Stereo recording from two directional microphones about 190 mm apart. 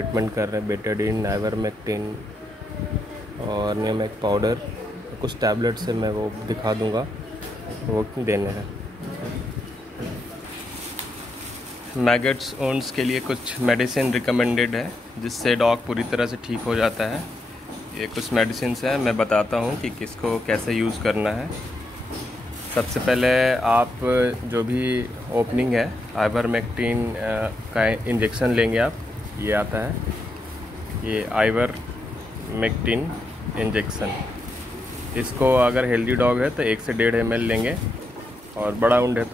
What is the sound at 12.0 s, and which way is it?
Speech, centre (ahead or behind).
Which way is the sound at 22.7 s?
Centre (ahead or behind).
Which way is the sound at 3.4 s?
20° right (ahead or behind).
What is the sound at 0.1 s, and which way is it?
Speech, 15° right (ahead or behind).